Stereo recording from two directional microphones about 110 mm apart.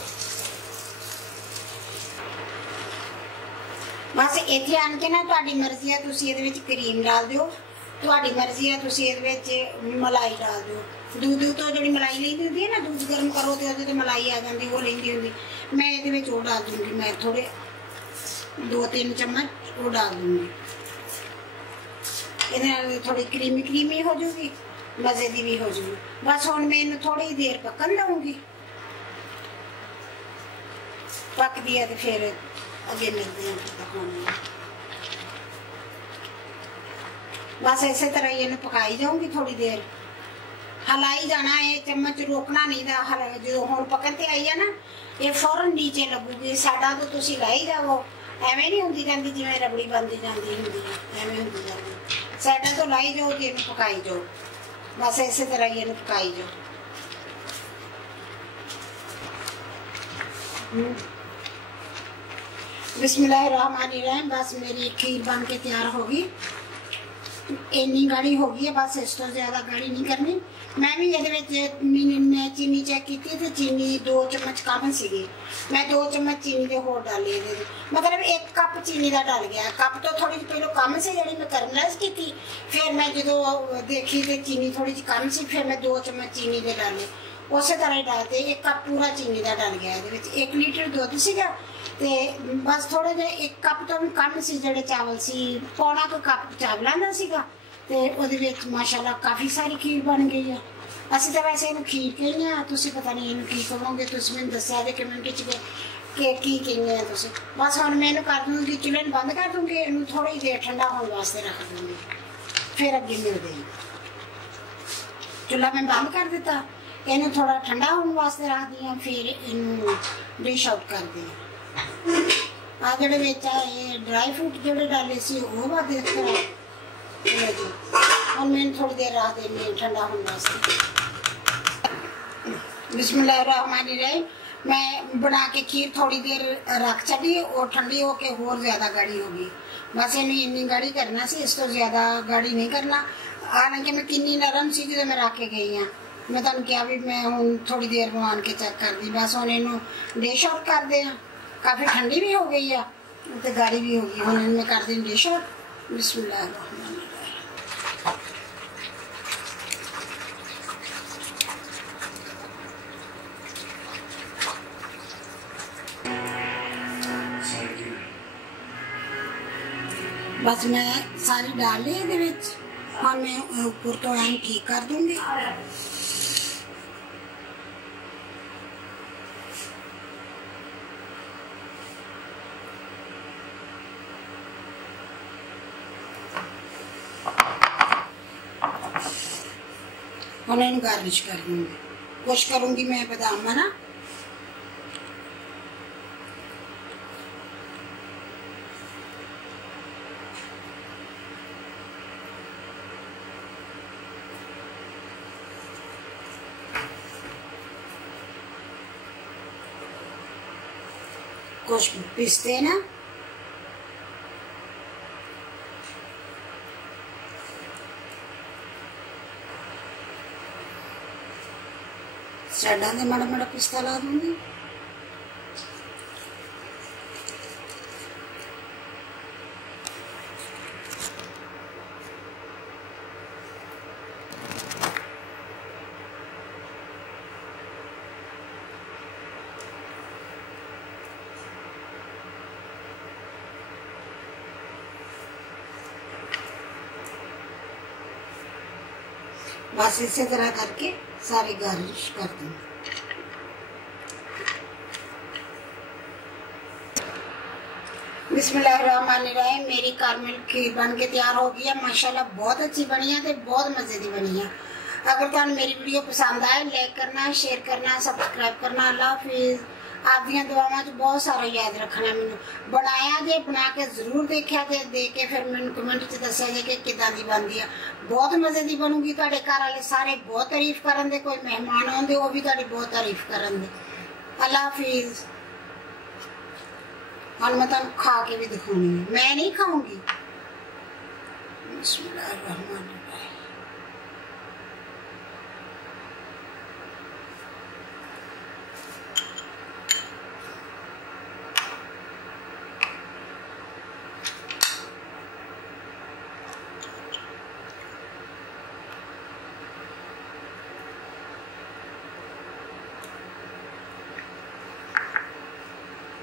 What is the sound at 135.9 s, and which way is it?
A woman's voice, 40° left (ahead or behind).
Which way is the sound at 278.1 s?
40° left (ahead or behind).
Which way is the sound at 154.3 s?
40° left (ahead or behind).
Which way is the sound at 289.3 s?
40° left (ahead or behind).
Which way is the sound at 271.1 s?
40° left (ahead or behind).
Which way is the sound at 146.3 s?
40° left (ahead or behind).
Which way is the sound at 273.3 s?
40° left (ahead or behind).